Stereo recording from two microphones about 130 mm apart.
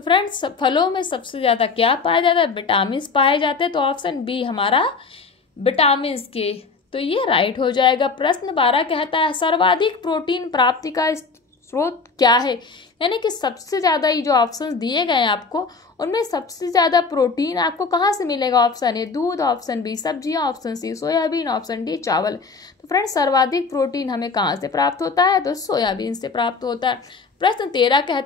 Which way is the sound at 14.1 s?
30° left (ahead or behind).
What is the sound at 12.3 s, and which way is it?
A woman's voice, 35° left (ahead or behind).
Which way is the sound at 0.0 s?
35° left (ahead or behind).